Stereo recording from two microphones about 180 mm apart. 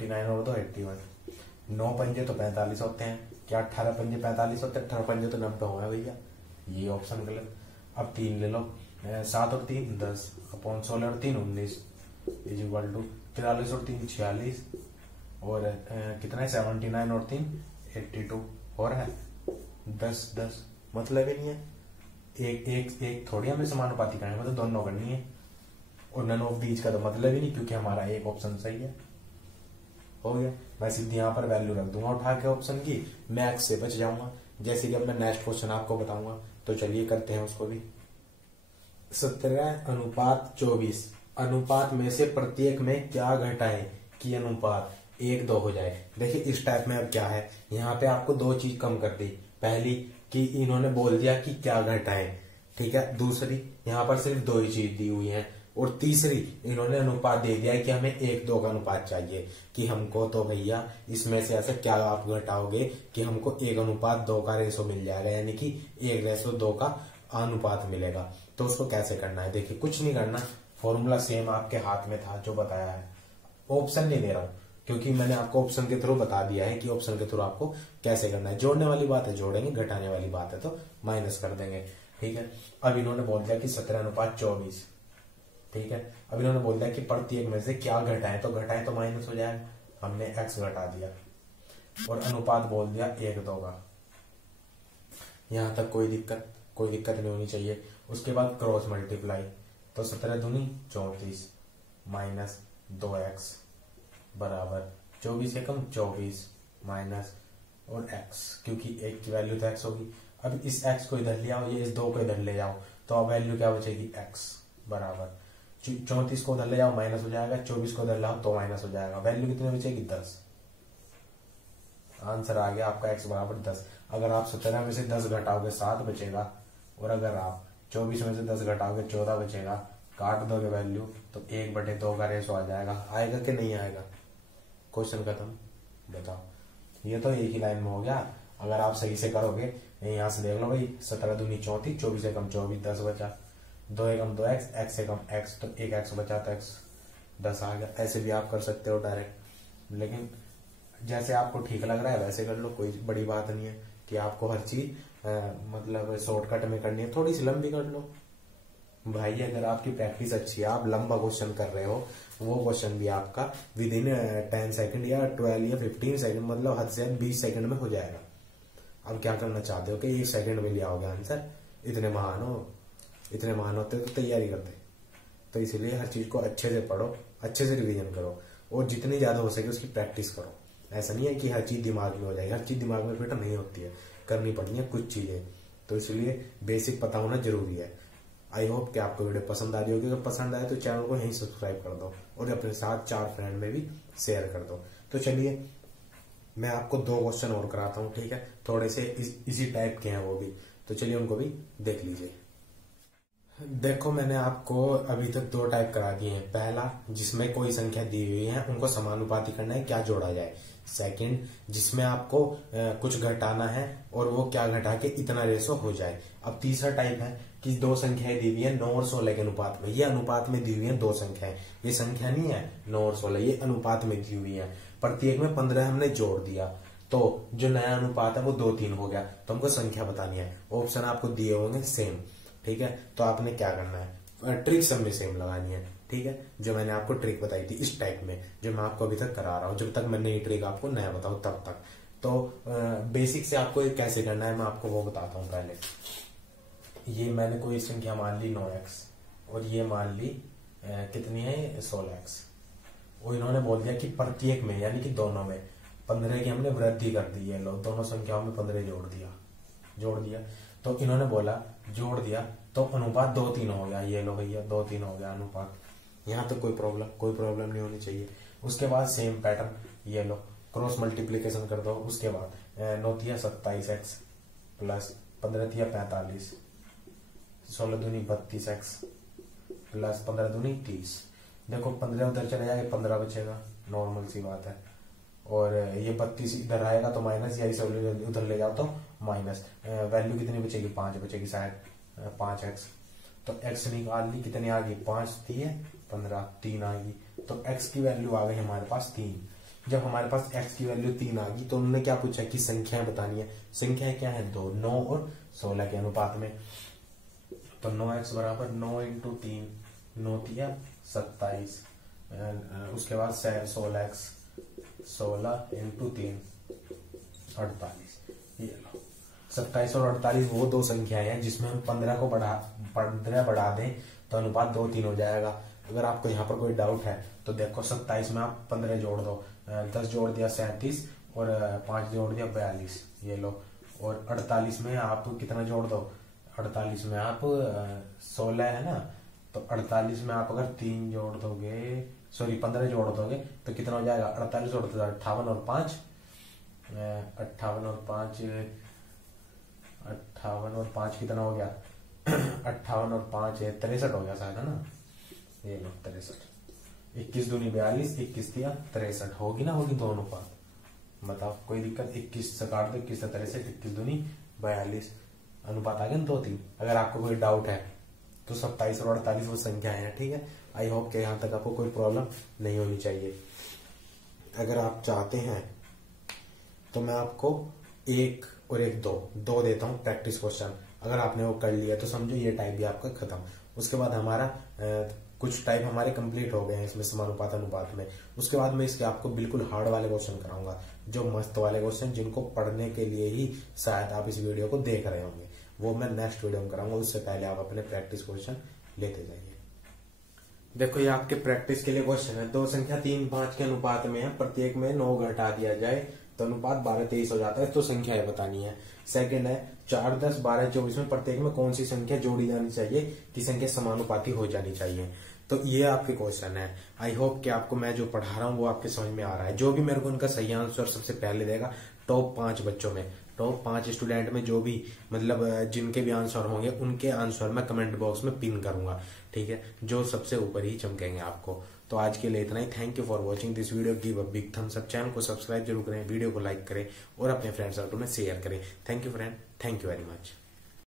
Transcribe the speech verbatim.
Nine और दो eighty one, नौ पंजे तो पैंतालीस होते हैं, क्या अट्ठारह पंजे पैंतालीस होते हैं, अट्ठारह पंजे तो नब्बे हो गए भैया, ये ऑप्शन गलत। अब तीन ले लो, सात और तीन दस, अपॉन सोलह और तीन उन्नीस, इज इक्वल टू तिरालीस और तीन छियालीस, और ए, कितना है सेवेंटी नाइन और तीन एट्टी टू, हो रहा है दस दस, मतलब ही नहीं है, एक एक एक थोड़ी हमें समानुपाती करनी है, मतलब दोनों करनी है, और नन ऑफ दीज का तो मतलब ही नहीं, क्योंकि हमारा एक ऑप्शन सही है। हो गया, मैं सीधी यहाँ पर वैल्यू रख दूंगा उठा के ऑप्शन की, मैक्स से बच जाऊंगा। जैसे कि अब मैं नेक्स्ट क्वेश्चन आपको बताऊंगा, तो चलिए करते हैं उसको भी। सत्रह अनुपात चौबीस, अनुपात में से प्रत्येक में क्या घटाएं कि अनुपात एक दो हो जाए। देखिए इस टाइप में अब क्या है, यहाँ पे आपको दो चीज कम कर दी, पहली कि इन्होंने बोल दिया कि क्या घटाएं, ठीक है, दूसरी यहाँ पर सिर्फ दो ही चीज दी हुई है, और तीसरी इन्होंने अनुपात दे दिया है कि हमें एक दो का अनुपात चाहिए, कि हमको तो भैया इसमें से ऐसा क्या आप घटाओगे कि हमको एक अनुपात दो का रेशो मिल जाएगा, यानी कि एक रेशो दो का अनुपात मिलेगा। तो उसको कैसे करना है, देखिए कुछ नहीं करना, फॉर्मूला सेम आपके हाथ में था जो बताया है, ऑप्शन नहीं दे रहा हूं क्योंकि मैंने आपको ऑप्शन के थ्रू बता दिया है कि ऑप्शन के थ्रू आपको कैसे करना है। जोड़ने वाली बात है जोड़ेंगे, घटाने वाली बात है तो माइनस कर देंगे, ठीक है। अब इन्होंने बोल दिया कि सत्रह अनुपात चौबीस, ठीक है। अब इन्होंने बोल दिया कि प्रत्येक में से क्या घटाएं, तो घटाएं तो माइनस हो जाएगा, हमने एक्स घटा दिया, और अनुपात बोल दिया एक दो का। यहां तक कोई दिक्कत कोई दिक्कत नहीं होनी चाहिए। उसके बाद क्रॉस मल्टीप्लाई, तो सत्रह दूनी चौतीस माइनस दो एक्स बराबर चौबीस एकम चौबीस माइनस और एक्स, क्योंकि एक की वैल्यू तो एक्स होगी। अब इस एक्स को इधर ले आओ, ये इस दो को इधर ले जाओ, तो अब वैल्यू क्या बचेगी एक्स बराबर चौतीस को उधर ले जाओ माइनस हो जाएगा, चौबीस को उधर लाओ तो माइनस हो जाएगा, वैल्यू कितनी बचेगी दस। आंसर आ गया आपका एक्स बराबर दस। अगर आप सत्रह में से दस घटाओगे सात बचेगा, और अगर आप चौबीस में से दस घटाओगे चौदह बचेगा, काट दोगे वैल्यू तो एक बटे दो का रेशो आ जाएगा। आएगा कि नहीं आएगा, क्वेश्चन खत्म, बताओ। ये तो एक ही लाइन में हो गया, अगर आप सही से करोगे। यहां से देख लो भाई, सत्रह दूनी चौतीस, चौबीस से कम चौबीस, दस बचा, दो एकम दो एक्स, एक्स से कम एक्स, तो एक एक्स बचा तो एक्स दस आ गया। ऐसे भी आप कर सकते हो डायरेक्ट, लेकिन जैसे आपको ठीक लग रहा है वैसे कर लो, कोई बड़ी बात नहीं है कि आपको हर चीज मतलब शॉर्टकट में करनी है, थोड़ी सी लंबी कर लो भाई। अगर आपकी प्रैक्टिस अच्छी है, आप लंबा क्वेश्चन कर रहे हो, वो क्वेश्चन भी आपका विद इन टेन सेकंड या ट्वेल्व या फिफ्टीन सेकंड, मतलब हद से हद बीस सेकंड में हो जाएगा। अब क्या करना चाहते हो कि एक सेकंड में ले आओगे आंसर, इतने महान हो, इतने महान होते तो तैयारी करते। तो इसलिए हर चीज को अच्छे से पढ़ो, अच्छे से रिवीजन करो, और जितनी ज्यादा हो सके उसकी प्रैक्टिस करो। ऐसा नहीं है कि हर चीज दिमाग में हो जाएगी, हर चीज दिमाग में फिट नहीं होती है, करनी पड़ती है कुछ चीजें, तो इसलिए बेसिक पता होना जरूरी है। आई होप कि आपको वीडियो पसंद आ रही होगी, अगर पसंद आए तो चैनल को यहीं सब्सक्राइब कर दो, और अपने साथ चार फ्रेंड में भी शेयर कर दो। तो चलिए मैं आपको दो क्वेश्चन और कराता हूँ, ठीक है, थोड़े से इस, इसी टाइप के हैं वो भी, तो चलिए उनको भी देख लीजिए। देखो मैंने आपको अभी तक दो टाइप करा दिए हैं। पहला जिसमें कोई संख्या दी हुई है उनको समानुपाती करना है, क्या जोड़ा जाए। सेकंड जिसमें आपको आ, कुछ घटाना है और वो क्या घटा के इतना रेशो हो जाए। अब तीसरा टाइप है कि दो संख्याएं दी हुई है नौ और सोलह के अनुपात में, ये अनुपात में दी हुई है दो संख्याएं, ये संख्या नहीं है नौ और सोलह, ये अनुपात में दी हुई है। प्रत्येक में पंद्रह हमने जोड़ दिया, तो जो नया अनुपात है वो दो तीन हो गया, तो हमको संख्या बतानी है। ऑप्शन आपको दिए होंगे सेम, ठीक है। तो आपने क्या करना है, ट्रिक सब में सेम लगानी है, ठीक है। जो मैंने आपको ट्रिक बताई थी इस टाइप में, जो मैं आपको अभी तक करा रहा हूं, जब तक मैं नई ट्रिक आपको नया बताऊं तब तक। तो बेसिक से आपको कैसे करना है मैं आपको वो बताता हूं। पहले ये मैंने कोई संख्या मान ली नौ एक्स और ये मान ली ए, कितनी है सोलह एक्स। वो इन्होंने बोल दिया कि प्रत्येक में यानी कि दोनों में पंद्रह की हमने वृद्धि कर दी है, लो दोनों संख्याओं में पंद्रह जोड़ दिया जोड़ दिया तो इन्होंने बोला जोड़ दिया तो अनुपात दो तीन हो गया। ये लो भैया दो तीन हो गया अनुपात। यहाँ तो कोई प्रॉब्लम कोई प्रॉब्लम नहीं होनी चाहिए। उसके बाद सेम पैटर्न, ये लो क्रॉस मल्टीप्लीकेशन कर दो। उसके बाद नौतिया सत्ताईस एक्स प्लस पंद्रह तिया पैंतालीस, सोलह दूनी बत्तीस एक्स प्लस पंद्रह दूनी तीस। देखो पंद्रह उधर चले जाए पंद्रह बचेगा, नॉर्मल सी बात है। और ये बत्तीस इधर आएगा तो माइनस, या इसे उधर ले जाओ तो माइनस। वैल्यू कितनी बचेगी, पांच बचेगी शायद, पांच एक्स। तो एक्स निकाल ली, कितनी आ गई, पांच थी पंद्रह, तीन आ गई। तो एक्स की वैल्यू आ गई हमारे पास तीन। जब हमारे पास एक्स की वैल्यू तीन आ गई तो उन्होंने क्या पूछा कि संख्याएं बतानी है। संख्याएं क्या है, दो, नौ और सोलह के अनुपात में। तो नौ एक्स बराबर नौ इंटू तीन, नौ तिया सत्ताईस। उसके बाद सोलह एक्स, सोलह इंटू तीन अड़तालीस। ये लो सत्ताईस और अड़तालीस वो दो संख्याएं हैं जिसमें हम पंद्रह को बढ़ा पंद्रह बढ़ा दें तो अनुपात दो तीन हो जाएगा। अगर आपको यहाँ पर कोई डाउट है तो देखो सत्ताईस में आप पंद्रह जोड़ दो, दस जोड़ दिया सैंतीस और पांच जोड़ दिया बयालीस। ये लो और अड़तालीस में आप कितना जोड़ दो, अड़तालीस में आप सोलह है ना, तो अड़तालीस में आप अगर तीन जोड़ दोगे सॉरी पंद्रह जोड़ दोगे तो कितना हो जाएगा, अड़तालीस और अट्ठावन और पांच अट्ठावन और पांच अट्ठावन और पांच कितना हो गया, अट्ठावन और पांच तिरसठ हो गया शायद, है ना। ये लो तिरसठ, इक्कीस दूनी बयालीस, इक्कीस दिया तिरसठ, होगी ना होगी दोनों पात, बताओ कोई दिक्कत। इक्कीस से काट दो, इक्कीस से तिरसठ, इक्कीस दूनी बयालीस, अनुपात आ गया दो तीन। अगर आपको कोई डाउट है तो सत्ताईस और अड़तालीस वो संख्या है, ठीक है। आई होप के यहाँ तक आपको कोई प्रॉब्लम नहीं होनी चाहिए। अगर आप चाहते हैं तो मैं आपको एक और एक दो दो देता हूँ प्रैक्टिस क्वेश्चन। अगर आपने वो कर लिया तो समझो ये टाइप भी आपका खत्म। उसके बाद हमारा आ, कुछ टाइप हमारे कंप्लीट हो गए हैं इसमें समानुपात अनुपात में। उसके बाद मैं इसके आपको बिल्कुल हार्ड वाले क्वेश्चन कराऊंगा, जो मस्त वाले क्वेश्चन जिनको पढ़ने के लिए ही शायद आप इस वीडियो को देख रहे होंगे, वो मैं नेक्स्ट वीडियो में कराऊंगा। उससे पहले आप अपने प्रैक्टिस क्वेश्चन लेते जाइए। देखो ये आपके प्रैक्टिस के लिए क्वेश्चन है। दो संख्या तीन पांच के अनुपात में है, प्रत्येक में नौ घटा दिया जाए तो अनुपात बारह तेईस हो जाता है। तो संख्याएं बतानी है। सेकंड है चार दस बारह चौबीस में प्रत्येक में कौन सी संख्या जोड़ी जानी चाहिए कि संख्या समानुपाती हो जानी चाहिए। तो ये आपके क्वेश्चन है। आई होप कि आपको मैं जो पढ़ा रहा हूँ वो आपके समझ में आ रहा है। जो भी मेरे को उनका सही आंसर सबसे पहले देगा, टॉप पांच बच्चों में, टॉप पांच स्टूडेंट में जो भी मतलब जिनके भी आंसर होंगे उनके आंसर मैं कमेंट बॉक्स में पिन करूंगा, ठीक है, जो सबसे ऊपर ही चमकेंगे आपको। तो आज के लिए इतना ही। Thank you for watching this video. Give a big thumbs up. Channel को सब्सक्राइब जरूर करें, वीडियो को लाइक करें और अपने फ्रेंड सर्कल में शेयर करें। Thank you friend, thank you very much.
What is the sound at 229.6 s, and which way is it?
Speech, 15° left (ahead or behind).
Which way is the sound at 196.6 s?
20° left (ahead or behind).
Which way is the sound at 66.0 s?
25° left (ahead or behind).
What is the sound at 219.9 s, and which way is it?
Speech, 20° left (ahead or behind).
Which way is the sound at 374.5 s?
20° left (ahead or behind).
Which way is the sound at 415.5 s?
20° right (ahead or behind).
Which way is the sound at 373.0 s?
15° left (ahead or behind).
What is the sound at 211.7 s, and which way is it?
Speech, 20° left (ahead or behind).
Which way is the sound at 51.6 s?
15° left (ahead or behind).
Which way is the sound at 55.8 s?
20° left (ahead or behind).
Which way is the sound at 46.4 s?
15° left (ahead or behind).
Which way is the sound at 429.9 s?
Centre (ahead or behind).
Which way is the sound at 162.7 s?
20° left (ahead or behind).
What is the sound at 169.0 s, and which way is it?
Speech, 20° left (ahead or behind).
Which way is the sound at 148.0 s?
20° left (ahead or behind).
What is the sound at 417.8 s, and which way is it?
Speech, 5° left (ahead or behind).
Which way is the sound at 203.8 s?
20° left (ahead or behind).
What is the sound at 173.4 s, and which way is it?
Speech, 20° left (ahead or behind).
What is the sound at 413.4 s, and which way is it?
Speech, 15° right (ahead or behind).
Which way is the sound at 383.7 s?
20° left (ahead or behind).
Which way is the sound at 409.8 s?
15° right (ahead or behind).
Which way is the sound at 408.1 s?
30° right (ahead or behind).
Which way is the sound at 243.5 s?
30° left (ahead or behind).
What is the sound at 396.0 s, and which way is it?
Speech, 20° left (ahead or behind).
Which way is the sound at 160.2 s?
15° left (ahead or behind).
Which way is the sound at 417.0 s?
Centre (ahead or behind).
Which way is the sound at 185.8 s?
20° left (ahead or behind).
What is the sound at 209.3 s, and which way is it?
Speech, 20° left (ahead or behind).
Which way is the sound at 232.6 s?
20° left (ahead or behind).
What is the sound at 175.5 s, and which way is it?
Speech, 20° left (ahead or behind).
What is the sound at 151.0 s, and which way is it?
Speech, 10° left (ahead or behind).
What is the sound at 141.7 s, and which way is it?
Speech, 15° left (ahead or behind).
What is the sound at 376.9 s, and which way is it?
Speech, 20° left (ahead or behind).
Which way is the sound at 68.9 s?
20° left (ahead or behind).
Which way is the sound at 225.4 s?
20° left (ahead or behind).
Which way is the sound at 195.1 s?
20° left (ahead or behind).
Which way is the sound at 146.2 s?
10° left (ahead or behind).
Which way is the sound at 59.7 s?
20° left (ahead or behind).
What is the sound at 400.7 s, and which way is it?
Speech, 10° right (ahead or behind).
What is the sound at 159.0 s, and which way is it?
Speech, 20° left (ahead or behind).